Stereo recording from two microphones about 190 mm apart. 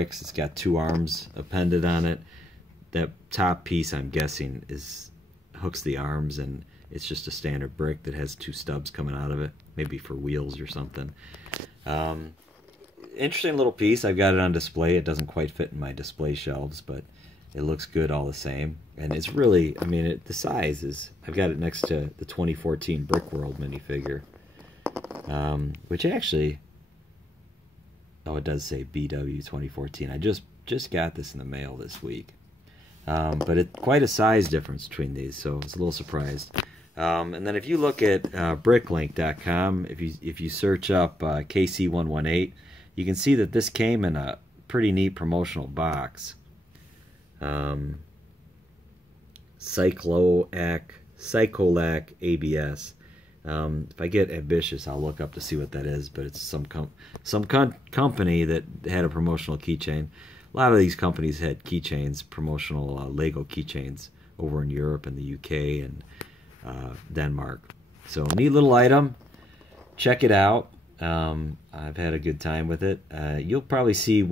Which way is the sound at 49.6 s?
5° right (ahead or behind).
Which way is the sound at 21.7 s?
5° left (ahead or behind).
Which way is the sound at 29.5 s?
20° right (ahead or behind).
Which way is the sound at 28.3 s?
Centre (ahead or behind).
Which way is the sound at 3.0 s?
Centre (ahead or behind).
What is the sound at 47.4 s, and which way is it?
Speech, 10° right (ahead or behind).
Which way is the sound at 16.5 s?
15° right (ahead or behind).